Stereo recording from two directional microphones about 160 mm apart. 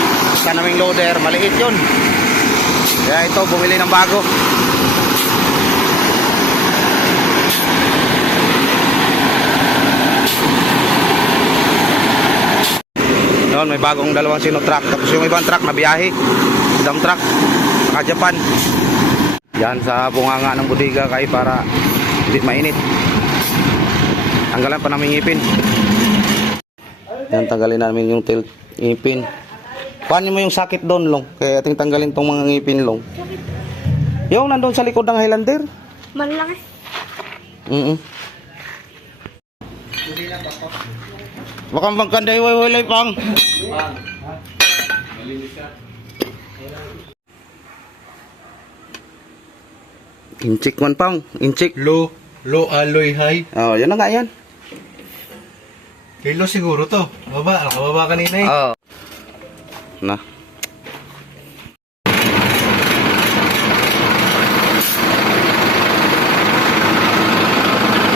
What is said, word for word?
isa naming loader, maliit yun. Kaya ito, bumili ng bago. Noon, may bagong dalawang sino-truck. Tapos yung ibang truck na biyahe, dump truck, saka Japan. Yan sa bunganga ng bodega kay para hindi mainit. Tanggalan pa namin ngipin. Yan, tanggalin namin yung tilt ngipin. Paano mo yung sakit doon, Long? Kaya ating tanggalin tong mga ngipin, Long. Yung nandun sa likod ng Highlander. Malaki. Mm-mm. Baka magkanda yung walay pang. Inchik man pang. Inchik. Low. Low alloy high. Oh, yan na nga yan. Kilo siguro to. Baba. Nakababa kanina eh. Oo. Oh. Na.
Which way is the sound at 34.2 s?
50° left (ahead or behind).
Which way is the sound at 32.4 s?
20° left (ahead or behind).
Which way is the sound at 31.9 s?
35° left (ahead or behind).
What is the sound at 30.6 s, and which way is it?
A man's voice, 40° left (ahead or behind).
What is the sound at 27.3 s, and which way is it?
A man's voice, 25° left (ahead or behind).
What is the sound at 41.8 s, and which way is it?
A man's voice, 25° left (ahead or behind).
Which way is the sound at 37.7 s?
25° left (ahead or behind).